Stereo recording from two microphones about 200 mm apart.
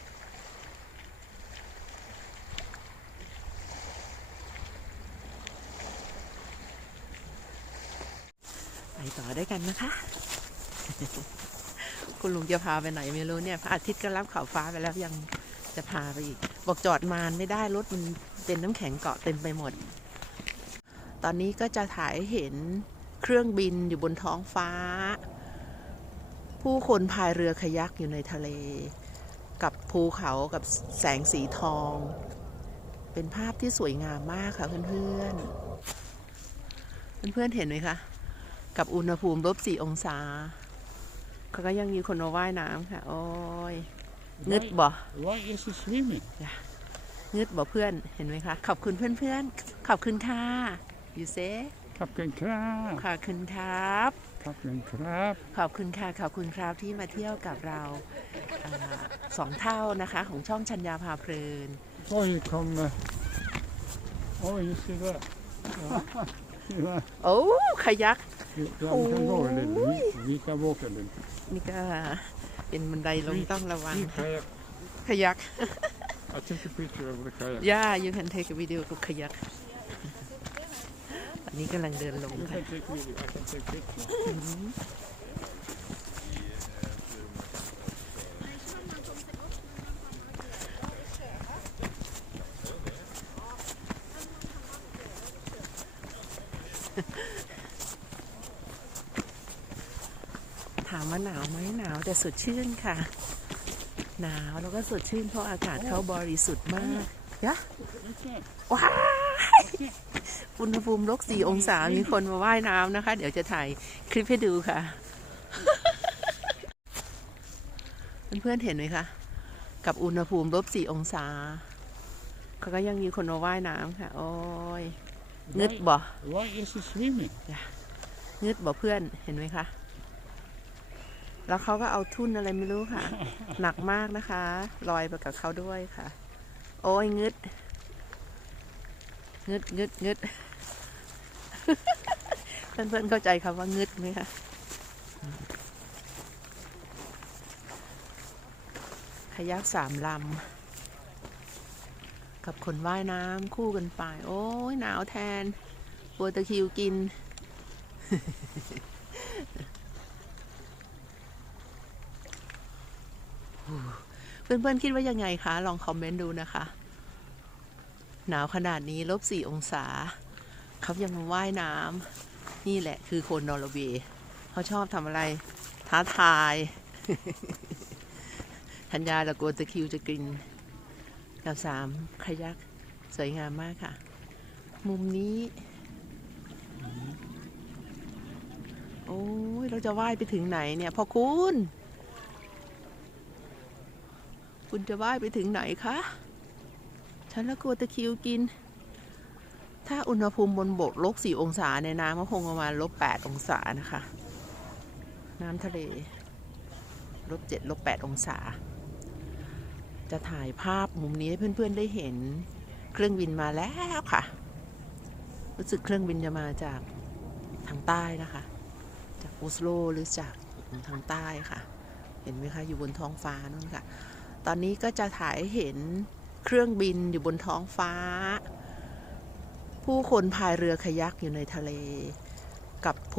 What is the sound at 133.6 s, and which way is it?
Speech, 10° left (ahead or behind).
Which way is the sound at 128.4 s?
10° left (ahead or behind).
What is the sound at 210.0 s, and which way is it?
Speech, 5° left (ahead or behind).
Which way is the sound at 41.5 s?
10° left (ahead or behind).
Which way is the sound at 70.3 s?
25° right (ahead or behind).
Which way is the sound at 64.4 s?
Centre (ahead or behind).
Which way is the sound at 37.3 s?
Centre (ahead or behind).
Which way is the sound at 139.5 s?
10° left (ahead or behind).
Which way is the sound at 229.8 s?
5° left (ahead or behind).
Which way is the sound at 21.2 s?
Centre (ahead or behind).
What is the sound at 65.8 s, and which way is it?
Speech, 15° right (ahead or behind).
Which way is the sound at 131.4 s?
10° left (ahead or behind).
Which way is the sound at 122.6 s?
10° left (ahead or behind).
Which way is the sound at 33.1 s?
5° left (ahead or behind).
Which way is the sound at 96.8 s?
5° left (ahead or behind).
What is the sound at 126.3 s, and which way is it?
Speech, 30° right (ahead or behind).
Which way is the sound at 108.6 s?
15° right (ahead or behind).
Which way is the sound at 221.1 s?
Centre (ahead or behind).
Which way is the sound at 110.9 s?
15° right (ahead or behind).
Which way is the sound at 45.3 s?
30° right (ahead or behind).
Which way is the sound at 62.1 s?
20° left (ahead or behind).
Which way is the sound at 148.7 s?
5° left (ahead or behind).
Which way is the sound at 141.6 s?
5° left (ahead or behind).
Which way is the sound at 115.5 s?
Centre (ahead or behind).